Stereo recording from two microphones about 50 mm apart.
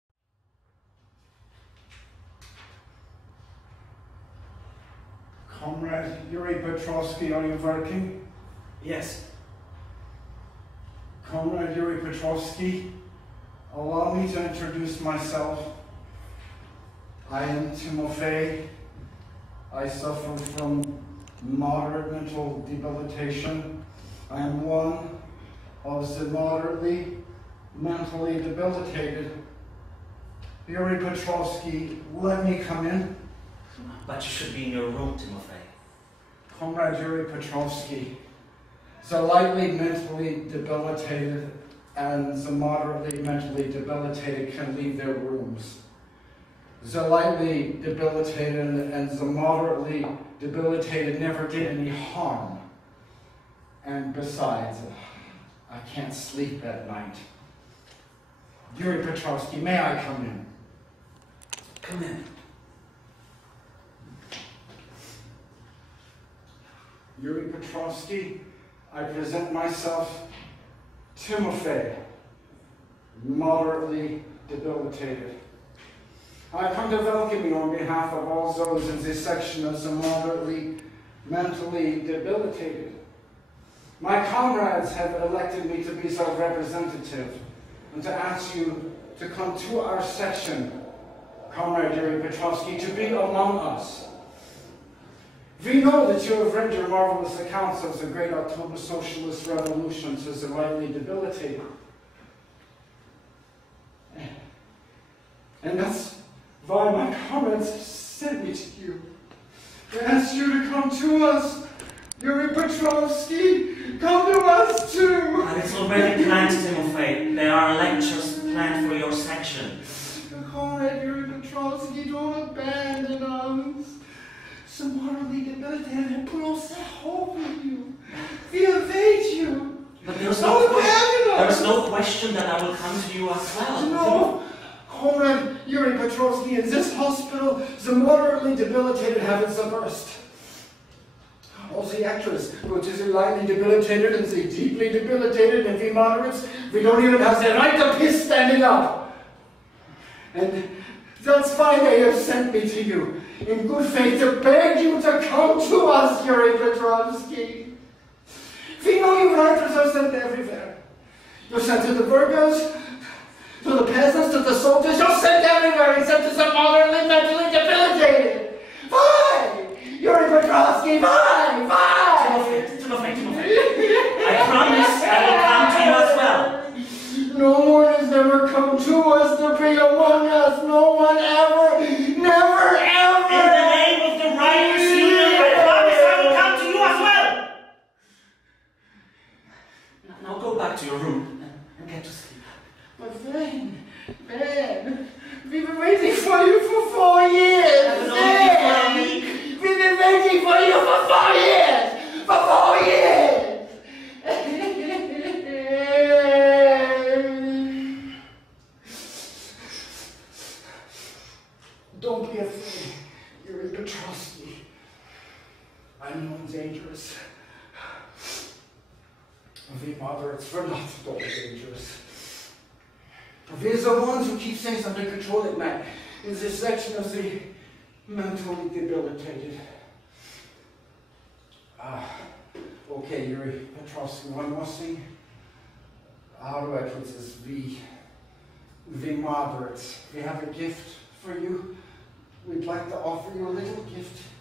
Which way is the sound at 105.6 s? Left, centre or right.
Centre.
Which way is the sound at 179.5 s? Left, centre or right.
Centre.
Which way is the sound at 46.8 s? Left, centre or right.
Centre.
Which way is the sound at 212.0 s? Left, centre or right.
Centre.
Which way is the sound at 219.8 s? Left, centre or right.
Centre.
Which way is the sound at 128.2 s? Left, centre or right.
Centre.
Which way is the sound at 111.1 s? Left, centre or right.
Centre.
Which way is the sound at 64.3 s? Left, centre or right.
Centre.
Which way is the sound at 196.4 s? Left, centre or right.
Centre.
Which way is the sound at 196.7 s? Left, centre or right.
Centre.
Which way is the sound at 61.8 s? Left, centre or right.
Centre.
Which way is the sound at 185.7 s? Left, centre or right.
Centre.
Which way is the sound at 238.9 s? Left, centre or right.
Centre.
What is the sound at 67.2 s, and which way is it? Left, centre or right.
A man's voice, centre.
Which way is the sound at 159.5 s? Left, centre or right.
Centre.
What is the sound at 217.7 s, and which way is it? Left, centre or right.
Gasp, centre.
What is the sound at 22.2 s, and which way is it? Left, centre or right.
A man's voice, centre.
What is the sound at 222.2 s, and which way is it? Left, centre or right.
Hiss, centre.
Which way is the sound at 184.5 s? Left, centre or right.
Centre.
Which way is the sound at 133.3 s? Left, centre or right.
Centre.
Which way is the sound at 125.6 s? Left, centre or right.
Centre.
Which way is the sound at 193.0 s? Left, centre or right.
Centre.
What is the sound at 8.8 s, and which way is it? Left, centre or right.
A man's voice, centre.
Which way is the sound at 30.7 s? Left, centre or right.
Centre.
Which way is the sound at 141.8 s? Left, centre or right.
Centre.